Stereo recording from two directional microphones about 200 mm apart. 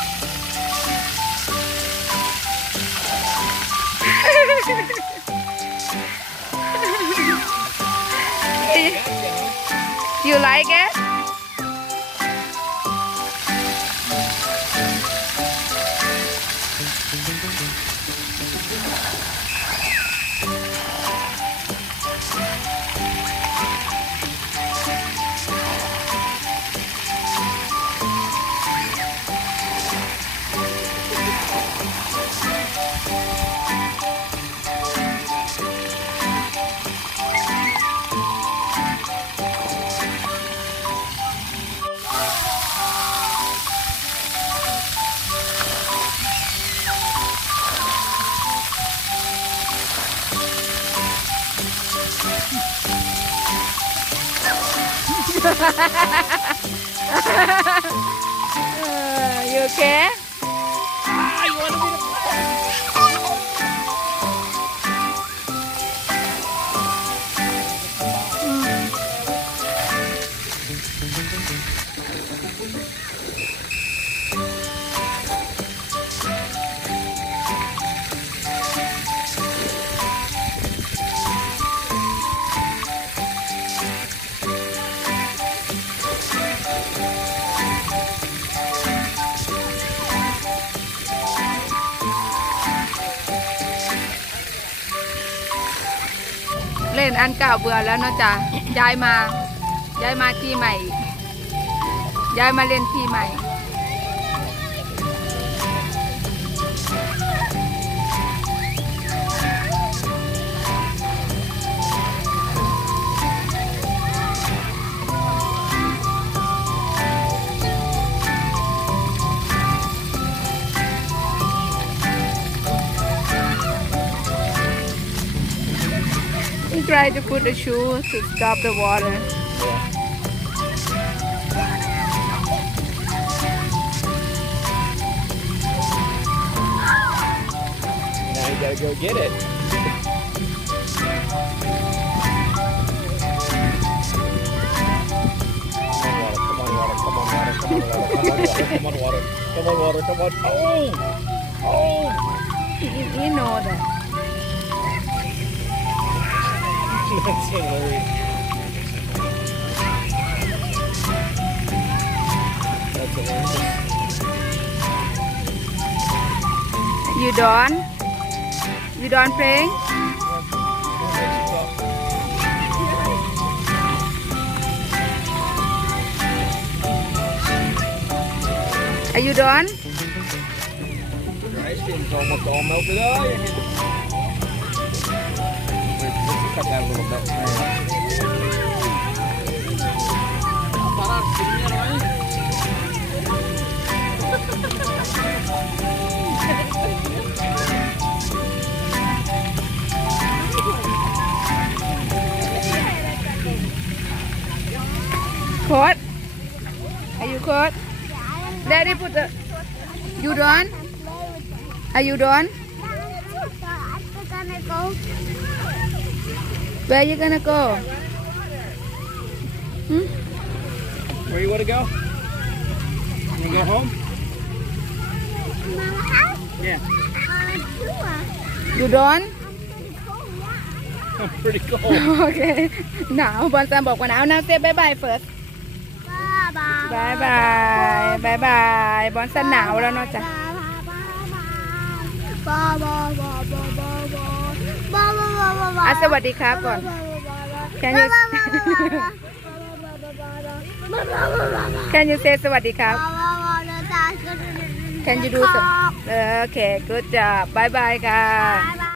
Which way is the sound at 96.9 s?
5° right (ahead or behind).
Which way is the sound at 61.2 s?
Centre (ahead or behind).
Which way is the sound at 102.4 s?
5° right (ahead or behind).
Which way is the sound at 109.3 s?
Centre (ahead or behind).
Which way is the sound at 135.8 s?
Centre (ahead or behind).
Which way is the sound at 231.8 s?
20° right (ahead or behind).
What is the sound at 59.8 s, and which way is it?
Speech, 5° right (ahead or behind).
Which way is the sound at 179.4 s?
10° right (ahead or behind).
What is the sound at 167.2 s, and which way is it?
Speech, 5° right (ahead or behind).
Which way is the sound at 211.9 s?
15° right (ahead or behind).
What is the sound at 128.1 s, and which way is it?
Speech, centre (ahead or behind).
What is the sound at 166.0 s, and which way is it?
Music, centre (ahead or behind).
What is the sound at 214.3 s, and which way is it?
Speech, 5° right (ahead or behind).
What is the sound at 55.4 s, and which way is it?
Speech, 5° right (ahead or behind).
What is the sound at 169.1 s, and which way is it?
Speech, 10° right (ahead or behind).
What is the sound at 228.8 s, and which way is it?
Speech, 20° right (ahead or behind).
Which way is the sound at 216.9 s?
15° right (ahead or behind).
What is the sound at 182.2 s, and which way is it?
Speech, 40° right (ahead or behind).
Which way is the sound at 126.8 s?
Centre (ahead or behind).